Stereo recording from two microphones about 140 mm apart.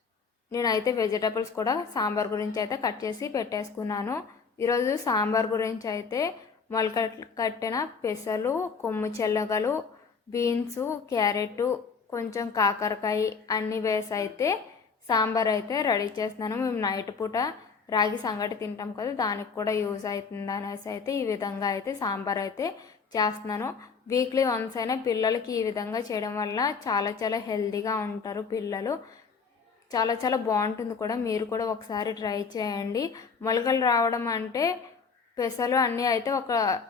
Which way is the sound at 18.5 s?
20° left (ahead or behind).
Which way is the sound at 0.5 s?
25° left (ahead or behind).